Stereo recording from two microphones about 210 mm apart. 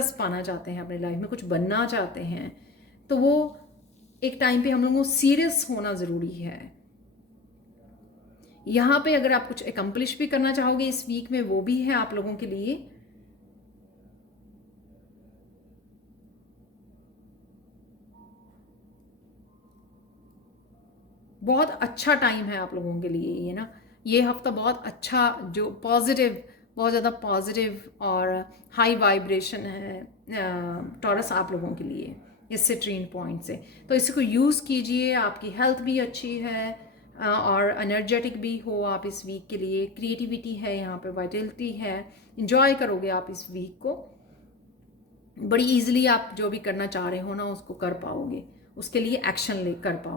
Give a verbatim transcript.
पाना चाहते हैं, अपने लाइफ में कुछ बनना चाहते हैं, तो वो एक टाइम पे हम लोगों को सीरियस होना ज़रूरी है। यहाँ पे अगर आप कुछ एकम्प्लिश भी करना चाहोगे इस वीक में, वो भी है आप लोगों के लिए। बहुत अच्छा टाइम है आप लोगों के लिए ये ना, ये हफ्ता बहुत अच्छा, जो पॉजिटिव, बहुत ज़्यादा पॉजिटिव और हाई वाइब्रेशन है टॉरस आप लोगों के लिए इस सिट्रीन पॉइंट से। तो इसी को यूज़ कीजिए। आपकी हेल्थ भी अच्छी है और एनर्जेटिक भी हो आप इस वीक के लिए। क्रिएटिविटी है यहाँ पे, वाइटलिटी है, इंजॉय करोगे आप इस वीक को बड़ी ईजिली। आप जो भी करना चाह रहे हो ना उसको कर पाओगे, उसके लिए एक्शन ले कर पाओगे।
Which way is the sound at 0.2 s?
50° left (ahead or behind).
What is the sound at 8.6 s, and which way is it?
Speech, 50° left (ahead or behind).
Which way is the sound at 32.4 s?
50° left (ahead or behind).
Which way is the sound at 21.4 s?
50° left (ahead or behind).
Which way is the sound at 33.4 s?
50° left (ahead or behind).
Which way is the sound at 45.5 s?
50° left (ahead or behind).